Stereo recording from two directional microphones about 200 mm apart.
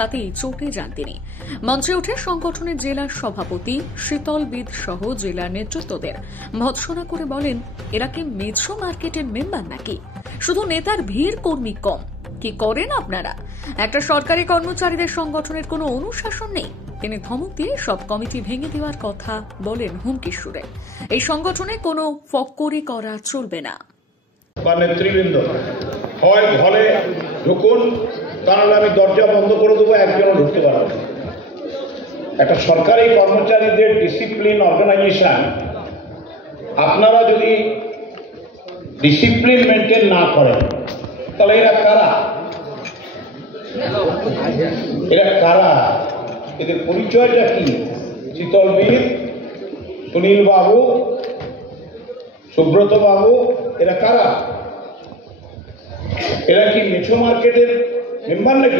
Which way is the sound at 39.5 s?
45° left (ahead or behind).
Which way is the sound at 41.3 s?
30° left (ahead or behind).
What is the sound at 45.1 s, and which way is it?
A man's voice, 30° left (ahead or behind).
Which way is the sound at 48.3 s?
30° left (ahead or behind).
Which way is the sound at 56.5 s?
35° left (ahead or behind).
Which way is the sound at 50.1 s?
30° left (ahead or behind).